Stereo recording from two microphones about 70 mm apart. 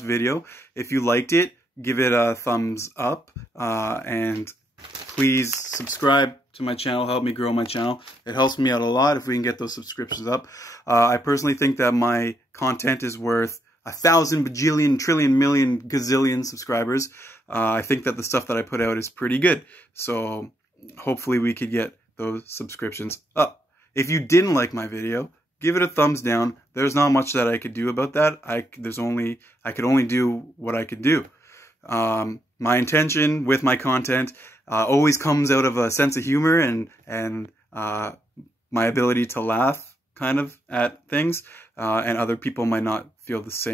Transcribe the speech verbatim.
video. If you liked it, give it a thumbs up, uh, and please subscribe to my channel. Help me grow my channel. It helps me out a lot if we can get those subscriptions up. Uh, I personally think that my content is worth a thousand bajillion, trillion, million, gazillion subscribers. Uh, I think that the stuff that I put out is pretty good. So hopefully we could get those subscriptions up. If you didn't like my video, give it a thumbs down. There's not much that I could do about that. I, there's only, I could only do what I could do. Um, my intention with my content uh, always comes out of a sense of humor and, and uh, my ability to laugh kind of at things, uh, and other people might not feel the same.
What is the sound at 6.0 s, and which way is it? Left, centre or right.
Speech, left.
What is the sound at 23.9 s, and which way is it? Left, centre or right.
Speech, left.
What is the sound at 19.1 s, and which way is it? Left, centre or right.
Speech, left.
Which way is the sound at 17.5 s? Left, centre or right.
Left.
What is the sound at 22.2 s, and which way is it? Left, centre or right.
Speech, left.